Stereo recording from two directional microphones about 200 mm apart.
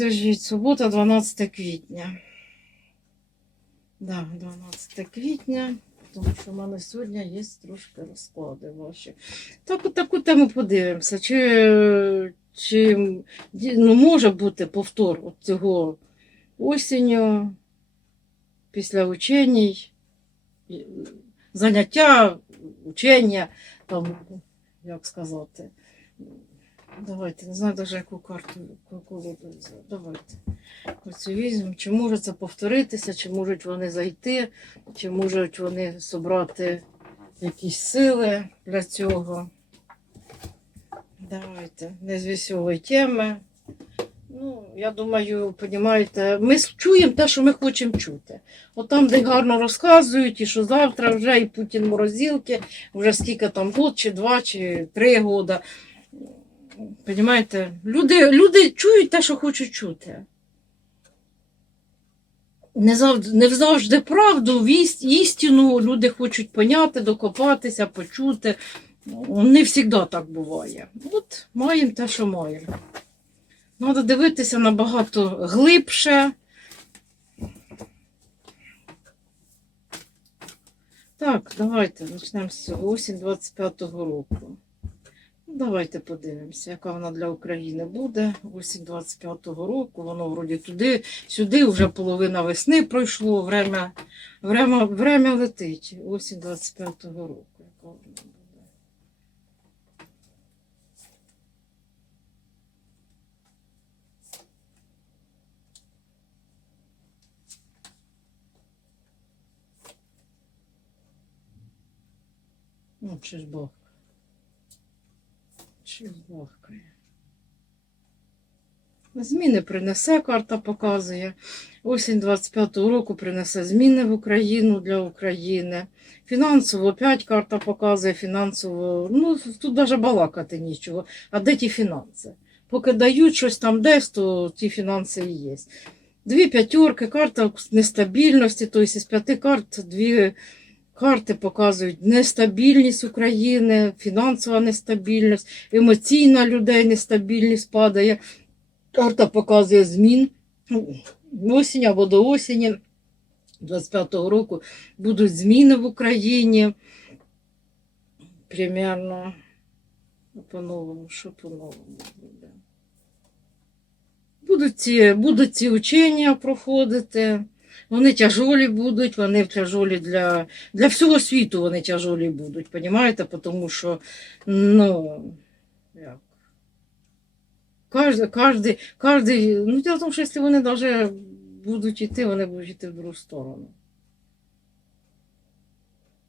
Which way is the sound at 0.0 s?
Centre (ahead or behind).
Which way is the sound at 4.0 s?
Centre (ahead or behind).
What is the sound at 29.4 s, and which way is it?
Speech, 10° left (ahead or behind).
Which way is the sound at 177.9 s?
Centre (ahead or behind).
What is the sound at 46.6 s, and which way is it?
Speech, 5° left (ahead or behind).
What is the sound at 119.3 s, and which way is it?
Speech, 5° left (ahead or behind).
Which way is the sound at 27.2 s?
5° left (ahead or behind).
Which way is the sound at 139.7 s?
5° left (ahead or behind).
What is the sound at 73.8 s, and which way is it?
Speech, 5° left (ahead or behind).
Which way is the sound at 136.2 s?
Centre (ahead or behind).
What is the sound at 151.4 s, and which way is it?
Speech, centre (ahead or behind).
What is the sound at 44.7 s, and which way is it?
Speech, 10° left (ahead or behind).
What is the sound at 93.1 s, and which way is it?
A man's voice, 5° left (ahead or behind).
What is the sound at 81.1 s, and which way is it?
Speech, 5° left (ahead or behind).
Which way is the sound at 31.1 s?
Centre (ahead or behind).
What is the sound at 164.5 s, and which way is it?
Speech, 5° left (ahead or behind).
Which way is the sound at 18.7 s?
5° left (ahead or behind).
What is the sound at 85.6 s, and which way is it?
Speech, 5° left (ahead or behind).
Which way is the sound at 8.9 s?
Centre (ahead or behind).